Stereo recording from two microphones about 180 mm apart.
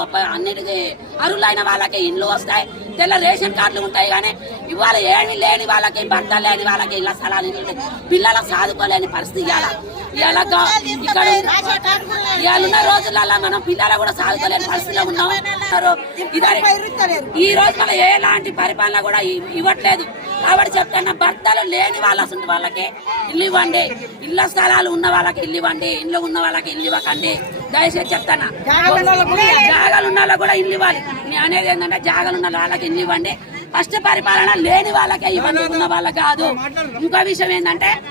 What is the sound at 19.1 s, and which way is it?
Speech, 25° left (ahead or behind).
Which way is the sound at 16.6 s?
40° left (ahead or behind).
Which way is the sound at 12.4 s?
25° left (ahead or behind).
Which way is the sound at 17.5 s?
30° left (ahead or behind).